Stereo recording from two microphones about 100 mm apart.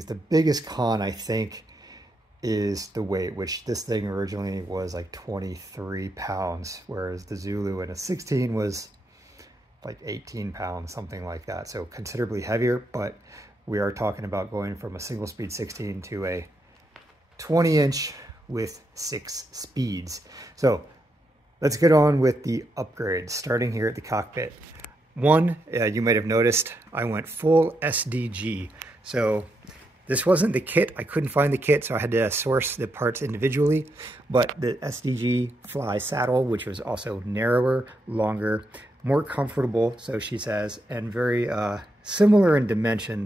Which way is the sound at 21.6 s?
35° right (ahead or behind).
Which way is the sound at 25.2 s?
15° right (ahead or behind).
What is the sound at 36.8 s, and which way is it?
Speech, 10° right (ahead or behind).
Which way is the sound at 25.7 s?
30° right (ahead or behind).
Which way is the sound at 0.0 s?
40° right (ahead or behind).